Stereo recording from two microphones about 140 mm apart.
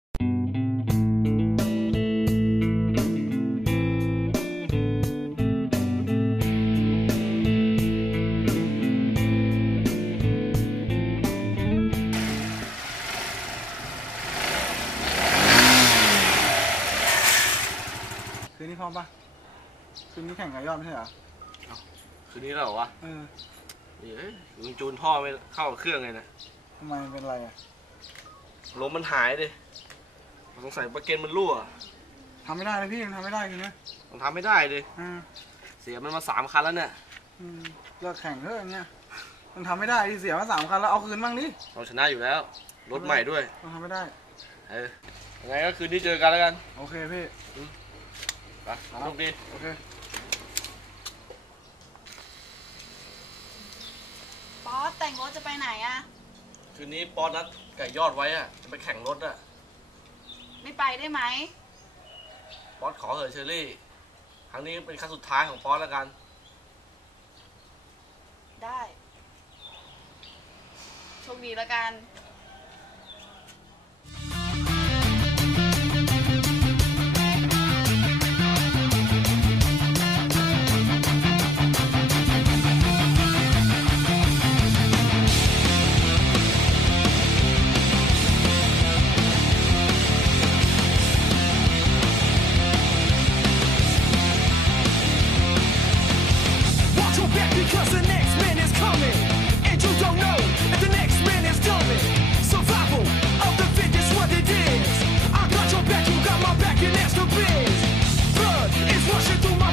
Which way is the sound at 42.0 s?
5° right (ahead or behind).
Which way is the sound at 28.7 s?
5° left (ahead or behind).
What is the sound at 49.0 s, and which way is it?
Speech, 20° right (ahead or behind).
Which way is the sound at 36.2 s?
20° right (ahead or behind).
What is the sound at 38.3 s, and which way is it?
Speech, 10° left (ahead or behind).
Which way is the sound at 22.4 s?
20° right (ahead or behind).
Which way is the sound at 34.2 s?
15° right (ahead or behind).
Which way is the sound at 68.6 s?
Centre (ahead or behind).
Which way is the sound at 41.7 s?
20° right (ahead or behind).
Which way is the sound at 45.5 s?
15° right (ahead or behind).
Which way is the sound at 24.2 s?
5° right (ahead or behind).